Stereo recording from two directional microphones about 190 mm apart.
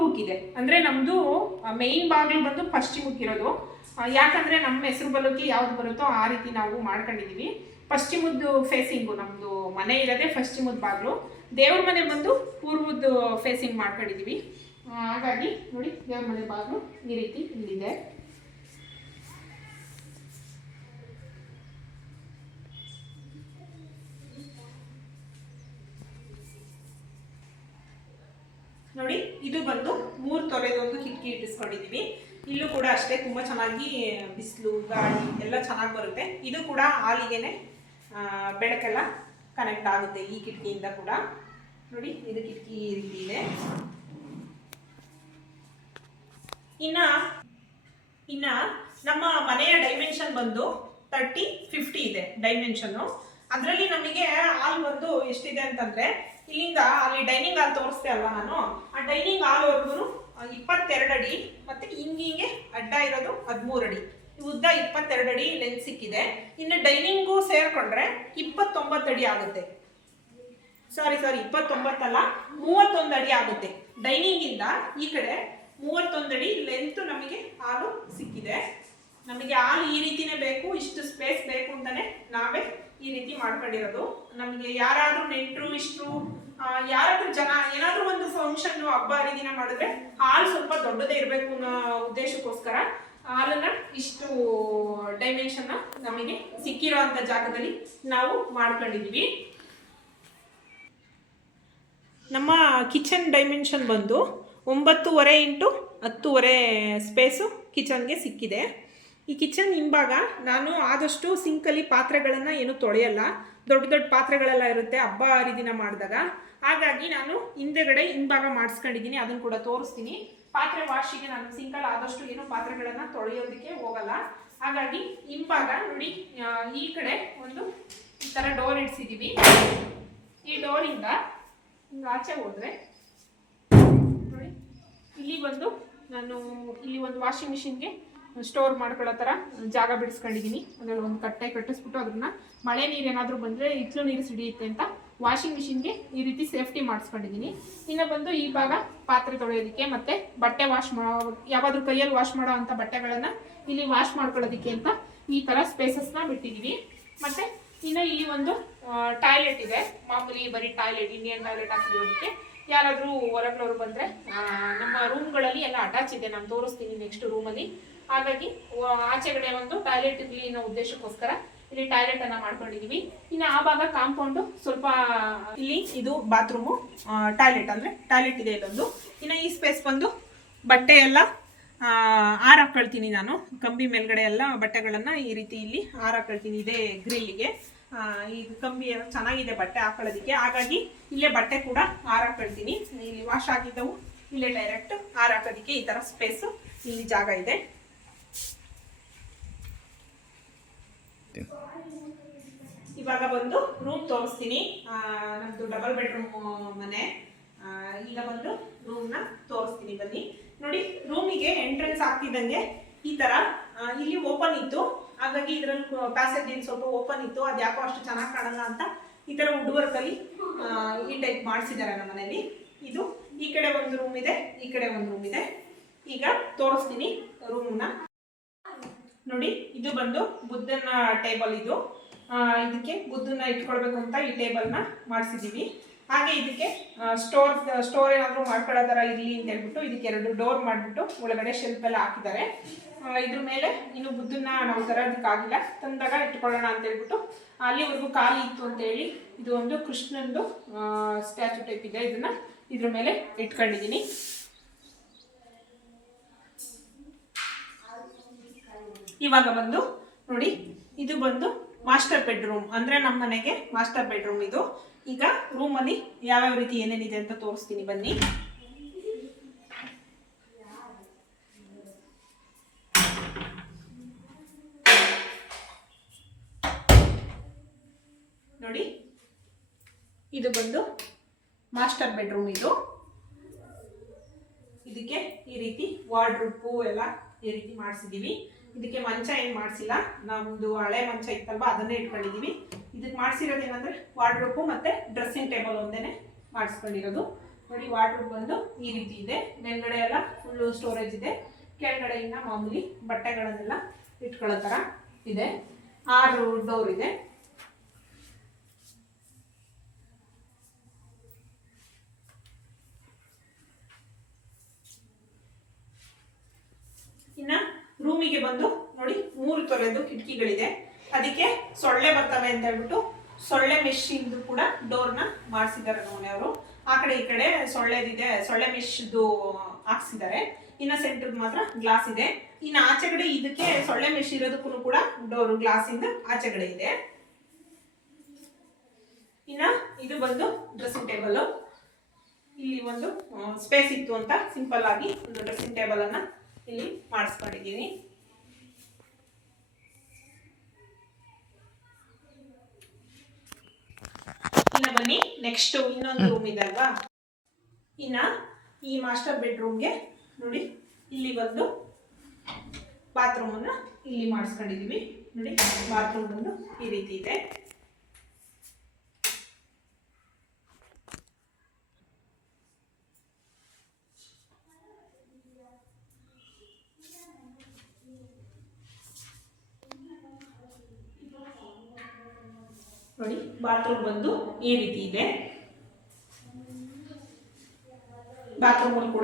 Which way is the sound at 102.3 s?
35° right (ahead or behind).